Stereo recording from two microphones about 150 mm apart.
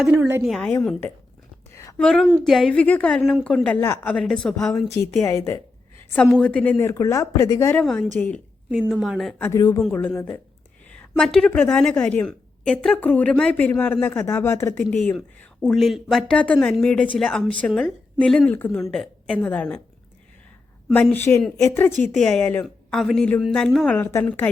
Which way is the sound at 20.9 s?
10° left (ahead or behind).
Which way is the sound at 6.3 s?
5° left (ahead or behind).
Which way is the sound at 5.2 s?
20° left (ahead or behind).